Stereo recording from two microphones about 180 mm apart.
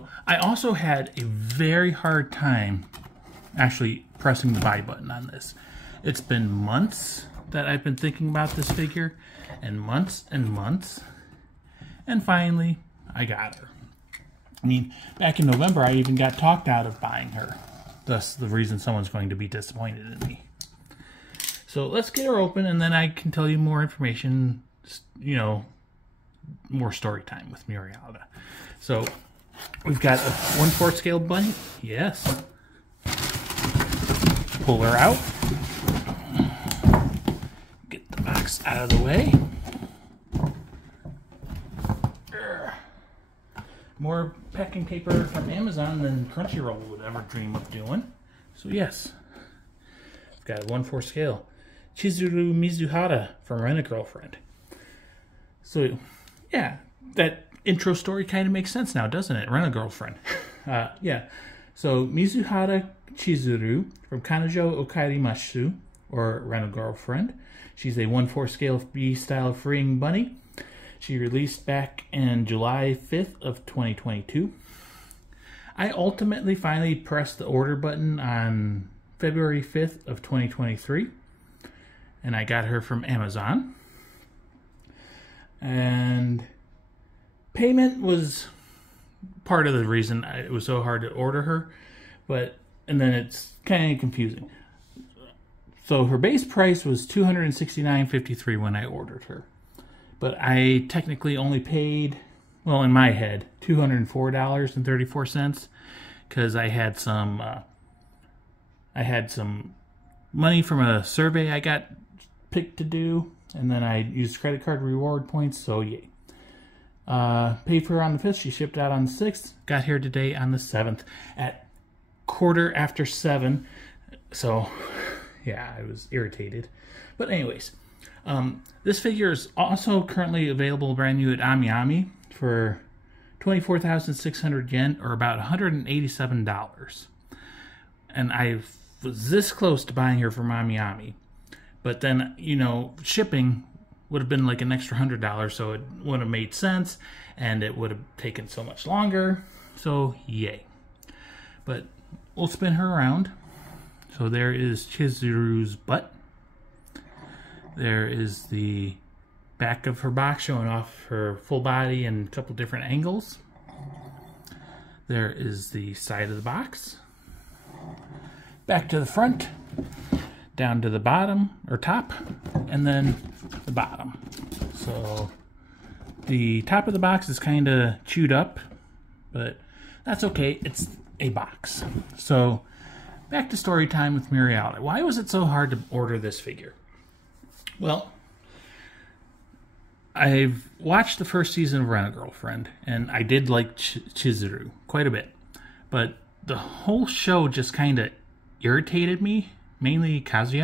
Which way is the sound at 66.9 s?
15° left (ahead or behind).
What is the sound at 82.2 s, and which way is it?
Speech, 5° left (ahead or behind).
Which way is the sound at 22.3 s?
10° left (ahead or behind).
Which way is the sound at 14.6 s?
35° right (ahead or behind).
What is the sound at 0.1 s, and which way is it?
Speech, 10° right (ahead or behind).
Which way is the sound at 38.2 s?
Centre (ahead or behind).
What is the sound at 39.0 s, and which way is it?
Speech, centre (ahead or behind).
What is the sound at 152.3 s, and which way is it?
Speech, 15° right (ahead or behind).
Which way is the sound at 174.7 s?
10° right (ahead or behind).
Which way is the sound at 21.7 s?
5° left (ahead or behind).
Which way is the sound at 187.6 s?
5° left (ahead or behind).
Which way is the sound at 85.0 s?
15° left (ahead or behind).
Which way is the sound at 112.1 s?
15° left (ahead or behind).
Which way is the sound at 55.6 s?
15° left (ahead or behind).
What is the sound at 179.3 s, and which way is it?
Speech, 15° right (ahead or behind).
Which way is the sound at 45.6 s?
20° right (ahead or behind).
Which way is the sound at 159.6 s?
15° right (ahead or behind).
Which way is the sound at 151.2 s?
5° right (ahead or behind).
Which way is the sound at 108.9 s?
5° left (ahead or behind).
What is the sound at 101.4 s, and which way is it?
Speech, 15° left (ahead or behind).